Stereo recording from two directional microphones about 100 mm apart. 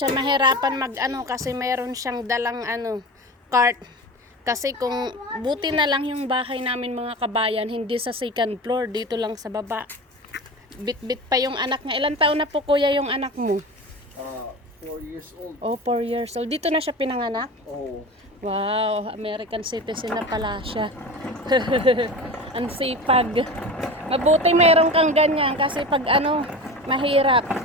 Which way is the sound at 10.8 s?
40° right (ahead or behind).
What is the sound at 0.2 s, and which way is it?
A woman's voice, 50° right (ahead or behind).